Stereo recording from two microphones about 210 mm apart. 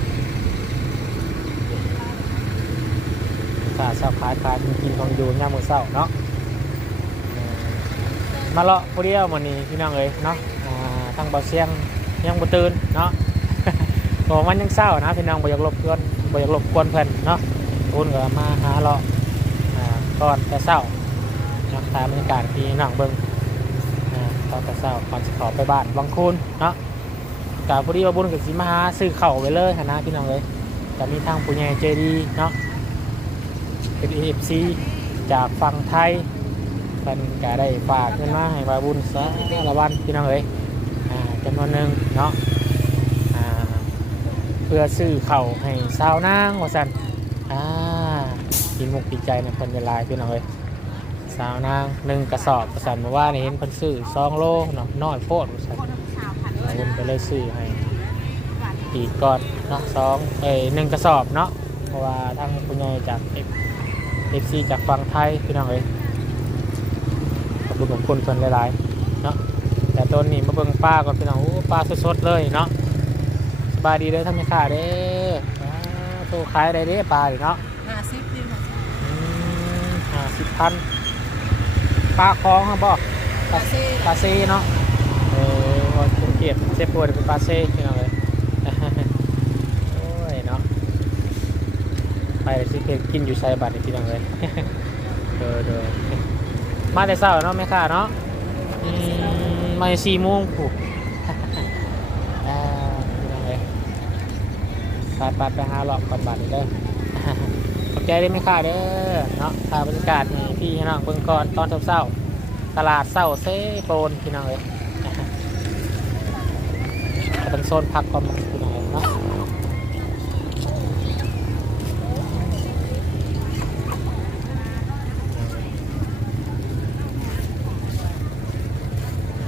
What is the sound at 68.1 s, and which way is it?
Speech, 10° right (ahead or behind).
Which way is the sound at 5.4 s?
15° right (ahead or behind).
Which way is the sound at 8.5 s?
15° right (ahead or behind).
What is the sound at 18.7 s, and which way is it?
Speech, 15° right (ahead or behind).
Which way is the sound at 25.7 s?
15° right (ahead or behind).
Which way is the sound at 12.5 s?
5° right (ahead or behind).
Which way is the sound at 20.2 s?
5° right (ahead or behind).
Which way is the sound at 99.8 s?
Centre (ahead or behind).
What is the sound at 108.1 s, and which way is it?
Speech, 10° right (ahead or behind).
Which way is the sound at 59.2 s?
5° right (ahead or behind).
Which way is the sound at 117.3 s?
Centre (ahead or behind).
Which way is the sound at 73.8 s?
10° right (ahead or behind).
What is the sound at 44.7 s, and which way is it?
Speech, 15° right (ahead or behind).